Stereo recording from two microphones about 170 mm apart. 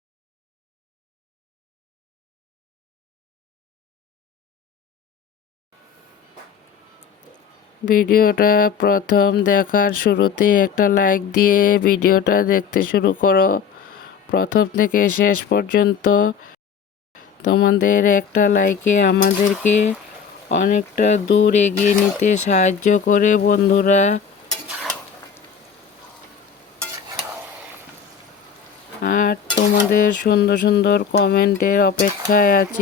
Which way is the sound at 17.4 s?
65° left (ahead or behind).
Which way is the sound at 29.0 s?
55° left (ahead or behind).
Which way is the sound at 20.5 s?
60° left (ahead or behind).